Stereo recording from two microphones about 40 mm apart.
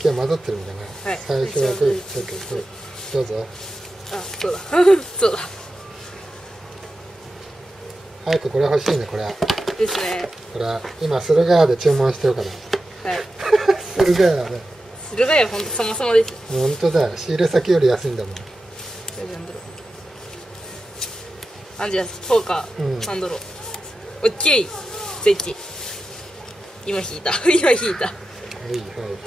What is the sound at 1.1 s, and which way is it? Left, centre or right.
Speech, left.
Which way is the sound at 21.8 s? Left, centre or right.
Centre.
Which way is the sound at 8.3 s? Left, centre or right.
Centre.